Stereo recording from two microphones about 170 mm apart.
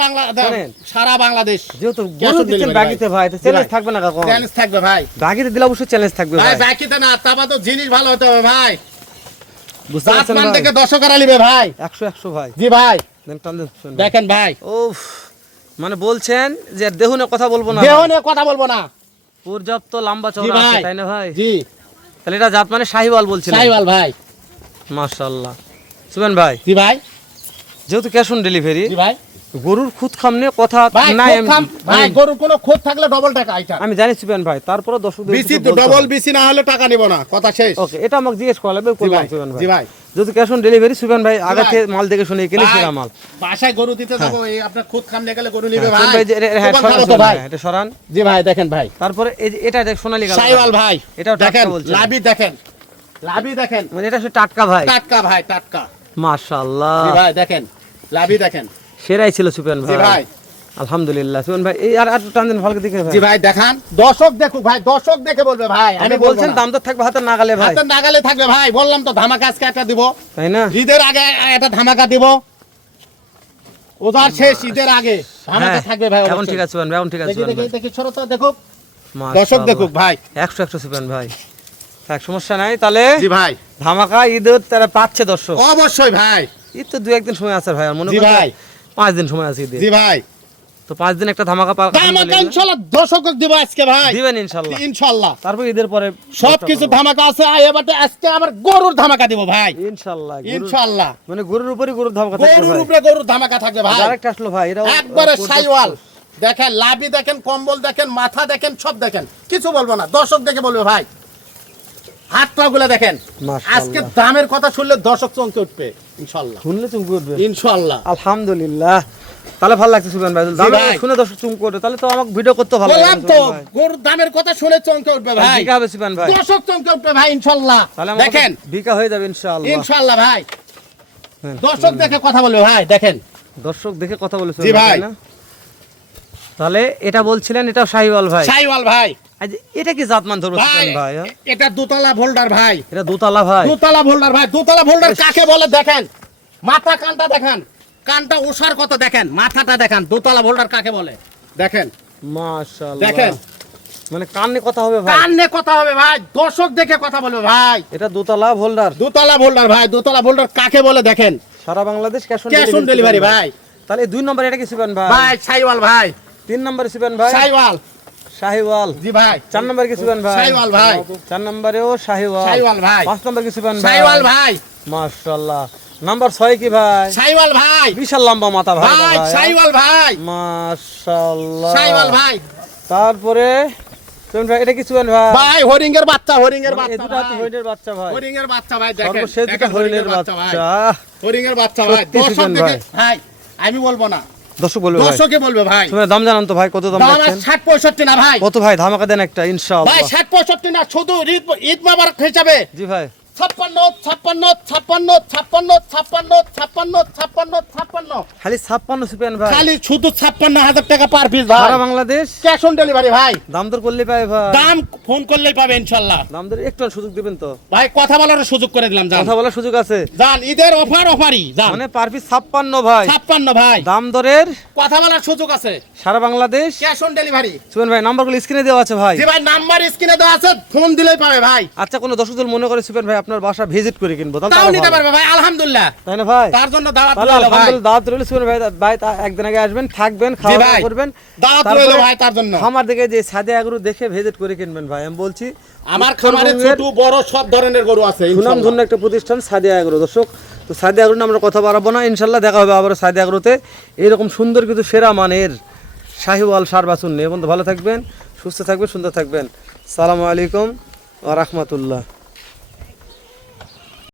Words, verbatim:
সারা বাংলাদেশ যেহেতু গরু দিচ্ছেন বাকিতে ভাই, তো চ্যালেঞ্জ থাকবে না কাকা? চ্যালেঞ্জ থাকবে ভাই, বাকিতে দিলে অবশ্যই চ্যালেঞ্জ থাকবে ভাই। বাকিতে না, তারপর তো জিনিস ভালো হতে হবে ভাই, বুঝতে পারছেন? মান থেকে দশ টাকা নিবে ভাই, একশো একশো ভাই। জি ভাই, দেখেন ভাই, ওফ মানে বলছেন যে দেহনে কথা বলবো না, দেহনে কথা বলবো না, পর্যাপ্ত লম্বা চওড়া আছে তাই না ভাই? জি, তাহলে এটা জাত মানে শাহিওয়াল বলছিলেন? শাহিওয়াল ভাই, মাশাআল্লাহ। সুবেন ভাই, জি ভাই, যেহেতু ক্যাশ অন ডেলিভারি, জি ভাই, গরুর খুদ খাম নিয়ে কথা নাই ভাই, গরুর কোনো খুদ থাকলে ডবল টাকা আইটা আমি জানি সুবেন ভাই, তারপরে দর্শকদের বিসি তো ডবল বিসি না হলে টাকা নিব না, কথা শেষ। ওকে, এটা আমাকে জিজ্ঞেস করা লাগবে কোন সুবেন ভাই? জি ভাই, যদি ক্যাশ অন ডেলিভারি সুবেন ভাই আগে থেকে মাল দেখে শুনে কিনে সেরা মাল বাসায় গরু দিতে যাব, এই আপনার খুদ খাম নিয়ে গেলে গরু নিবে ভাই। হ্যাঁ ভাই, এটা সরান। জি ভাই, দেখেন ভাই, তারপরে এই যে এটা দেখ সোনালী গাল শাহিওয়াল ভাই, এটা দেখেন লাভি, দেখেন লাভি, দেখেন মানে এটা টাটকা ভাই, টাটকা ভাই, টাটকা, মাশাআল্লাহ। জি ভাই, দেখেন লাভি, দেখেন সেরাই ছিল সুবেন ভাই। জি ভাই, আলহামদুলিল্লাহ। সুবেন ভাই এই আর আর টানদেন ভালো দেখে ভাই। জি ভাই, দেখান, দর্শক দেখুক ভাই, দর্শক দেখে বলবে ভাই, আমি বলছেন দাম তো থাকবে হাতে নাগালে ভাই, হাতে নাগালে থাকবে ভাই, বললাম তো ধামাকা আজকে একটা দিব তাই না? ঈদের আগে একটা ধামাকা দিব, ওজার শেষ ঈদের আগে ধামাকা থাকবে ভাই। এখন ঠিক আছে সুবেন ভাই, এখন ঠিক আছে সুবেন ভাই, দেখি ছোটটা দেখুক, দর্শক দেখুক ভাই, একশো একশো সুবেন ভাই, এক সমস্যা নাই তাহলে। জি ভাই, ধামাকা ঈদের তারা পাচ্ছে দর্শক অবশ্যই ভাই, ঈদ তো দুই একদিন সময় আছে ভাই, মনে করেন ভাই পাঁচ দিন সময় আছে ঈদের। জি ভাই, তো পাঁচ দিন একটা ধামাকা পাবো, ধামাকা ইনশাআল্লাহ দর্শক দিব আজকে ভাই, দিবেন ইনশাআল্লাহ, ইনশাআল্লাহ। তারপর ঈদের পরে সবকিছু ধামাকা আছে, এবারে আজকে আবার গরুর ধামাকা দিব ভাই ইনশাআল্লাহ, ইনশাআল্লাহ। মানে গরুর উপরে গরুর ধামাকা থাকবে, গরুর উপরে গরুর ধামাকা থাকবে ভাই। ডাইরেক্ট আসলো ভাই, এটা একবারে শাহিওয়াল, দেখেন লাভি, দেখেন কম্বল, দেখেন মাথা, দেখেন সব, দেখেন কিছু বলবো না, দর্শক দেখে বলবে ভাই। হাতটাগুলো দেখেন, আজকে দামের কথা শুনলে দর্শক চমকে উঠবে ইনশাআল্লাহ, শুনলে চমকে উঠবে ইনশাআল্লাহ, আলহামদুলিল্লাহ। তাহলে ভালো লাগছে সুবেন ভাই, দাম শুনে দর্শক চমকে উঠবে, তাহলে তো আমাকে ভিডিও করতে ভালো লাগবে। বললাম তো গরুর দামের কথা শুনে চমকে উঠবে ভাই, ঠিক আছে সুবেন ভাই, দর্শক চমকে উঠবে ভাই ইনশাআল্লাহ। দেখেন বিকা হয়ে যাবে ইনশাআল্লাহ, ইনশাআল্লাহ ভাই, দর্শক দেখে কথা বলবে ভাই, দেখেন দর্শক দেখে কথা বলে সুবেন ভাই না? তাহলে এটা বলছিলেন এটা শাহিওয়াল ভাই, শাহিওয়াল ভাই। এটা কি জাতমান ধরবো ভাই? এটা দোতলা ভোল্ডার ভাই, এটা দোতলা ভাই, দোতলা ভোল্ডার ভাই। দোতলা ভোল্ডার কাকে বলে দেখেন, মাথা কানটা দেখেন, কানটা ওসার কত দেখেন, মাথাটা দেখেন, দোতলা ভোল্ডার কাকে বলে দেখেন, মাশাআল্লাহ। দেখেন মানে কানে কথা হবে ভাই, কানে কথা হবে ভাই, দর্শক দেখে কথা বলবে ভাই। এটা দোতলা ভোল্ডার, দোতলা ভোল্ডার ভাই, দোতলা ভোল্ডার কাকে বলে দেখেন, সারা বাংলাদেশ ক্যাশ অন ডেলিভারি ভাই। তাহলে দুই নম্বর এটা কি সুবেন ভাই? ভাই শাহিওয়াল ভাই। তিন নম্বরে সুবেন ভাই শাহিওয়াল, শাহিওয়াল। জি ভাই। চার নম্বর কি সুবেন ভাই? শাহিওয়াল ভাই। চার নম্বরেও শাহিওয়াল, শাহিওয়াল ভাই। পাঁচ নম্বর কি সুবেন ভাই? শাহিওয়াল ভাই। মাশাআল্লাহ। নাম্বার ছয় কি ভাই? শাহিওয়াল ভাই। বিশাল লম্বা মাথা ভাই, ভাই শাহিওয়াল ভাই। মাশাআল্লাহ শাহিওয়াল ভাই। তারপরে সুবেন ভাই এটা কি সুবেন ভাই? ভাই হরিং এর বাচ্চা, হরিং এর বাচ্চা, দুটো হাতে হরিণের বাচ্চা ভাই, হরিং এর বাচ্চা ভাই। দেখেন সেটা হরিণের বাচ্চা ভাই, হরিং এর বাচ্চা ভাই। দর্শক দেখে ভাই আমি বলবো না, দর্শক বলবে, দর্শকই বলবে ভাই। তুমি দাম জানান তো ভাই, কত দাম রাখছেন? ষাট পঁয়ষট্টি না ভাই? কত ভাই ধামাকা দেন একটা ইনশাআল্লাহ। ভাই ষাট পঁয়ষট্টি না, শুধু ঈদ ঈদ মোবারক হিসাবে। জি ভাই। ছাপ্পান্ন ছাপ্পান্ন ছাপ্পান্ন ছাপ্পান্ন ছাপ্পান্ন ছাপ্পান্ন ছাপ্পান্ন ছাপ্পান্ন, খালি ছাপ্পান্ন সুবেন ভাই, খালি শুধু ছাপ্পান্ন হাজার টাকা পার পিস ভাই, সারা বাংলাদেশ ক্যাশ অন ডেলিভারি ভাই। দাম দর করলেই পাবে ভাই, দাম ফোন করলেই পাবে ইনশাআল্লাহ। দাম দর একটু সুযোগ দিবেন তো ভাই, কথা বলার সুযোগ করে দিলাম। জান কথা বলার সুযোগ আছে, জান ঈদের অফার অফারই জান, মানে পার পিস ছাপ্পান্ন ভাই, ছাপ্পান্ন ভাই। দাম দরের কথা বলার সুযোগ আছে, সারা বাংলাদেশ ক্যাশ অন ডেলিভারি। সুবেন ভাই নাম্বারগুলো স্ক্রিনে দেওয়া আছে ভাই। জি ভাই নাম্বার স্ক্রিনে দেওয়া আছে, ফোন দিলেই পাবে ভাই। আচ্ছা কোন দর্শক যদি মনে করে সুবেন ভাই আপনার বাসা ভিজিট করে কিনবো, তাও নিতে পারবে ভাই আলহামদুলিল্লাহ, তাই না ভাই? তার জন্য দাওয়াত রইলো ভাই, আলহামদুলিল্লাহ দাওয়াত রইলো। সুবেন ভাই ভাই একদিন আগে আসবেন, থাকবেন, খাওয়া দাওয়া করবেন, দাওয়াত রইলো ভাই। তার জন্য খামার দেখে যে সাদে গরু দেখে ভিজিট করে কিনবেন ভাই। আমি বলছি আমার খামারে ছোট বড় সব ধরনের গরু আছে ইনশাআল্লাহ। সুনামধন্য একটা প্রতিষ্ঠান সাদে গরু। দর্শক তো সাদে গরু নিয়ে আমরা কথা বাড়াবো না, ইনশাআল্লাহ দেখা হবে আবার সাদে গরুতে এরকম সুন্দর কিছু সেরা মানের শাহিওয়াল সার বাছুর নিয়ে। বন্ধু ভালো থাকবেন, সুস্থ থাকবেন, সুন্দর থাকবেন। আসসালামু আলাইকুম ওয়া রাহমাতুল্লাহ।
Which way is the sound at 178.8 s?
35° right (ahead or behind).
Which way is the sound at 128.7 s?
15° right (ahead or behind).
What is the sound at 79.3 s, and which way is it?
Speech, 55° left (ahead or behind).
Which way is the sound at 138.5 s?
40° left (ahead or behind).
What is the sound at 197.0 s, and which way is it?
Speech, 90° left.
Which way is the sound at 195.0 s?
90° left.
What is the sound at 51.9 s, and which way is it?
Speech, 40° right (ahead or behind).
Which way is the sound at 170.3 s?
50° right (ahead or behind).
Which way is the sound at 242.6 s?
Centre (ahead or behind).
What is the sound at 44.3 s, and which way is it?
Speech, 65° right (ahead or behind).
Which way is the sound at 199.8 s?
60° left (ahead or behind).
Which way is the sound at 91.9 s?
50° right (ahead or behind).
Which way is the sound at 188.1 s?
90° left.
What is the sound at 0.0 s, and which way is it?
A man's voice, 50° right (ahead or behind).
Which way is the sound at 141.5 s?
75° left (ahead or behind).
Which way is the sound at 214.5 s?
55° right (ahead or behind).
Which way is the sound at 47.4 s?
Centre (ahead or behind).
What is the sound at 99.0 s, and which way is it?
Speech, 35° right (ahead or behind).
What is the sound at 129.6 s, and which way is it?
Speech, 80° left.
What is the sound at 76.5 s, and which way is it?
Speech, centre (ahead or behind).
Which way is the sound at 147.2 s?
45° left (ahead or behind).